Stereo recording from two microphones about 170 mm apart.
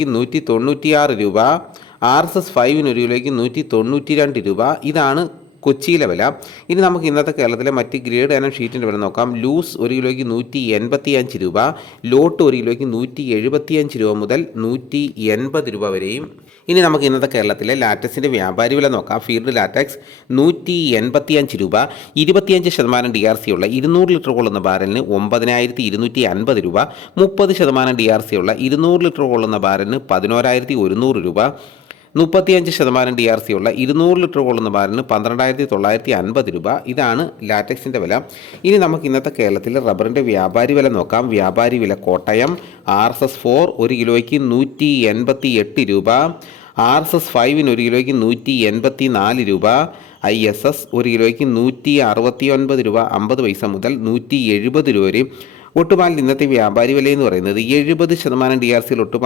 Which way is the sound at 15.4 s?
5° left (ahead or behind).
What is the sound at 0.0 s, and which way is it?
Speech, 25° left (ahead or behind).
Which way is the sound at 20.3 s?
25° left (ahead or behind).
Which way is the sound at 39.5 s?
35° left (ahead or behind).